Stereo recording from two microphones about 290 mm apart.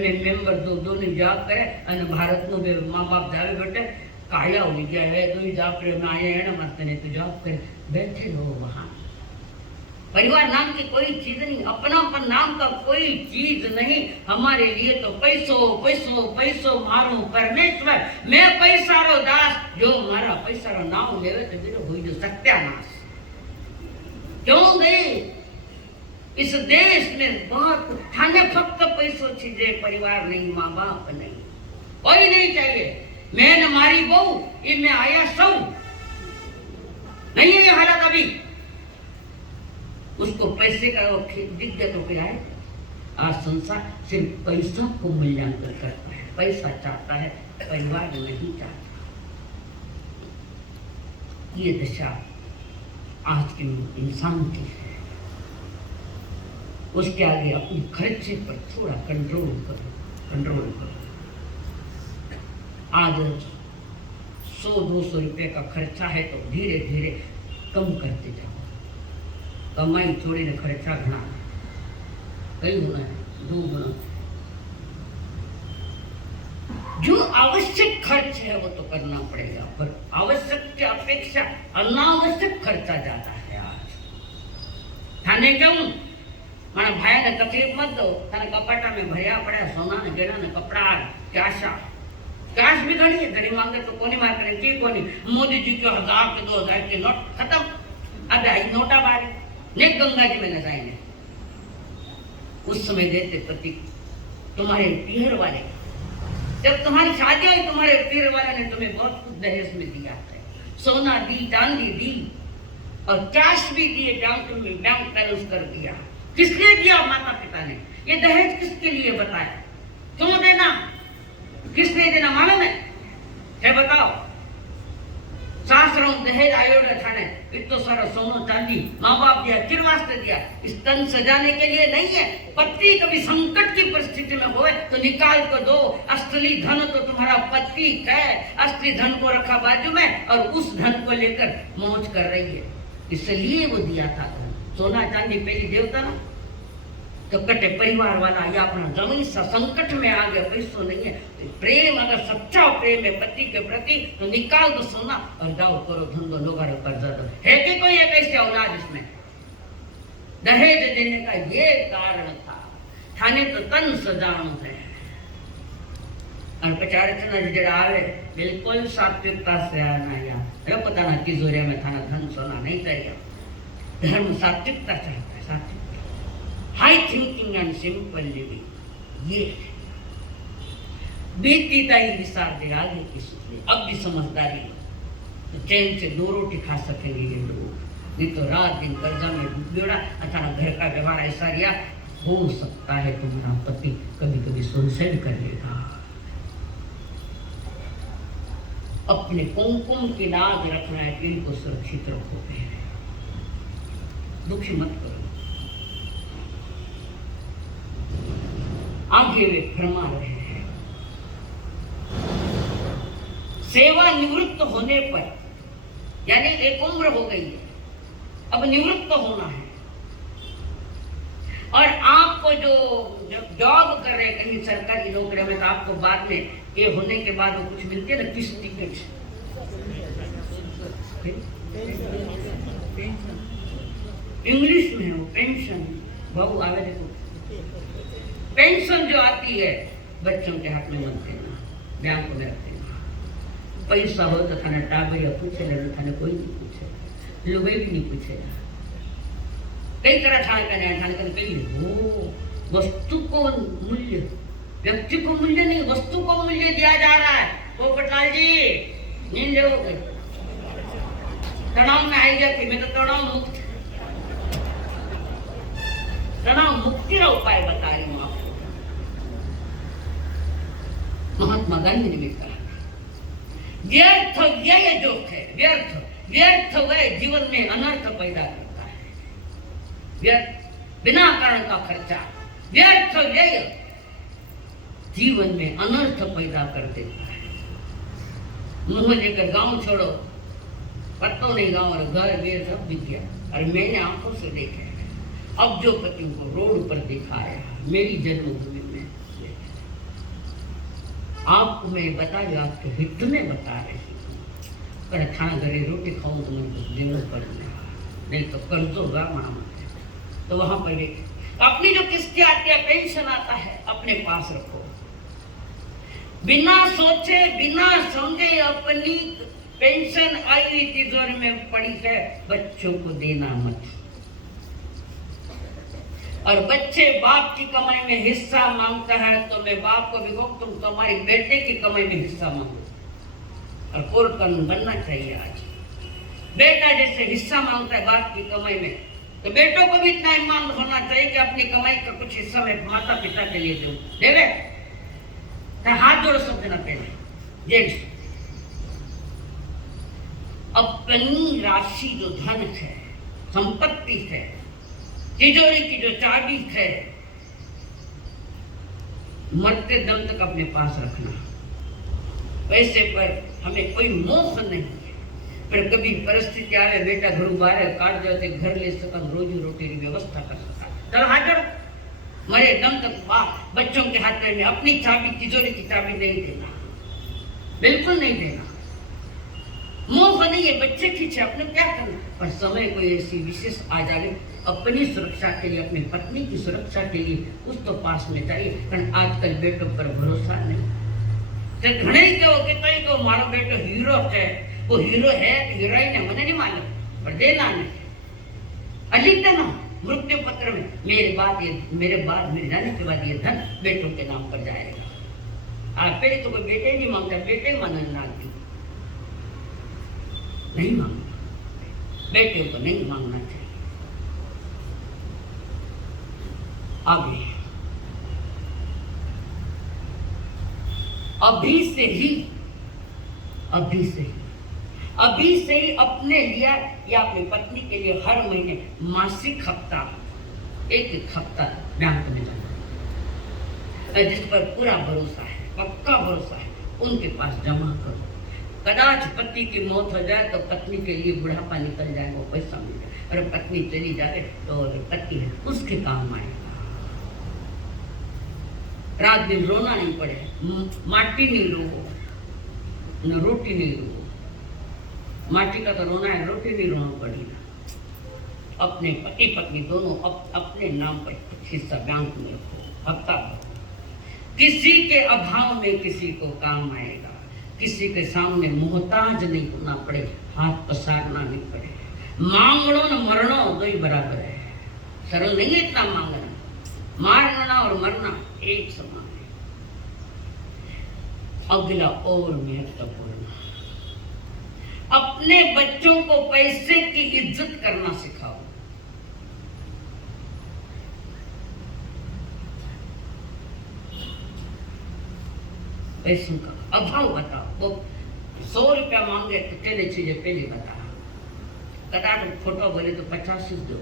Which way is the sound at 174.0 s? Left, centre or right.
Right.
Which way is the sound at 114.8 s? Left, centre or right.
Right.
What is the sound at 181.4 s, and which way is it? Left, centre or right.
A man's voice, right.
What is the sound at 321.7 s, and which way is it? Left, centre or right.
A woman's voice, right.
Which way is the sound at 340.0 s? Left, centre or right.
Right.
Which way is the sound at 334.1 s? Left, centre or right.
Right.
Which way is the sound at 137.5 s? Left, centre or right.
Right.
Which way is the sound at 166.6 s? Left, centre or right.
Right.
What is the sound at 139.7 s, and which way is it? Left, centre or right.
A man's voice, right.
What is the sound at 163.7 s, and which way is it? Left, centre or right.
A man's voice, right.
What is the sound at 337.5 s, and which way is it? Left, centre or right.
A woman's voice, right.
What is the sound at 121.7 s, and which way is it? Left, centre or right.
A man's voice, right.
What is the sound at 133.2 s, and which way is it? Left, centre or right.
A man's voice, right.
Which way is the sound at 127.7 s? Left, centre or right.
Right.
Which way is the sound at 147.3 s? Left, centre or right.
Right.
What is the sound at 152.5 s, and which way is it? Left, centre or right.
A man's voice, right.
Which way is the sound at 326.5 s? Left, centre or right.
Right.